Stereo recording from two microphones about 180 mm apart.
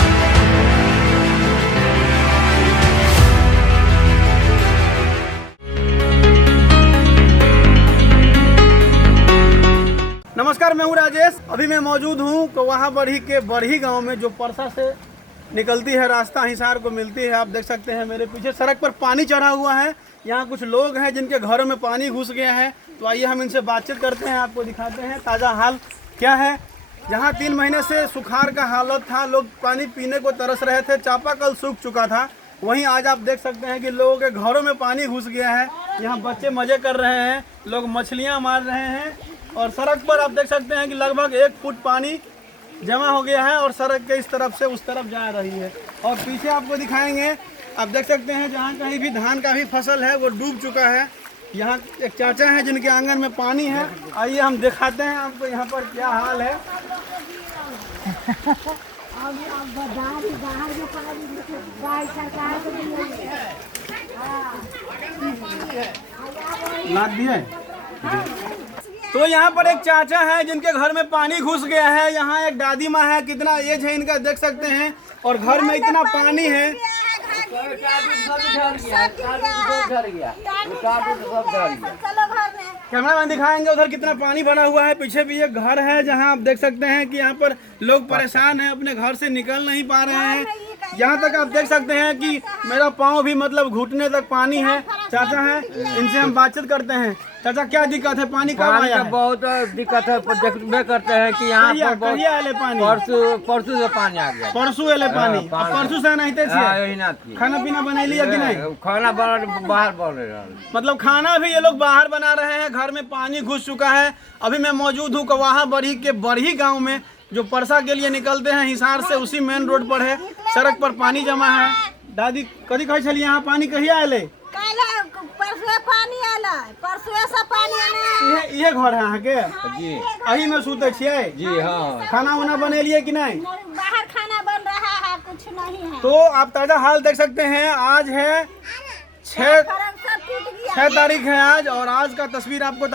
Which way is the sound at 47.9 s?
35° left (ahead or behind).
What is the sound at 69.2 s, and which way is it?
Speech, 15° left (ahead or behind).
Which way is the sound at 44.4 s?
25° left (ahead or behind).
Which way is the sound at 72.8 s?
15° left (ahead or behind).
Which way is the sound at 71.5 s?
Centre (ahead or behind).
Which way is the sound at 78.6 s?
30° left (ahead or behind).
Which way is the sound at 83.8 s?
60° left (ahead or behind).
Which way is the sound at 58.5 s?
40° right (ahead or behind).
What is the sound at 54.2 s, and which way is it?
Speech, centre (ahead or behind).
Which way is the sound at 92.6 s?
Centre (ahead or behind).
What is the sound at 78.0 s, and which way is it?
Speech, 55° left (ahead or behind).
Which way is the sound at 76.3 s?
45° left (ahead or behind).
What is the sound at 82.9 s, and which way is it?
A man's voice, 5° left (ahead or behind).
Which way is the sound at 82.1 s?
10° right (ahead or behind).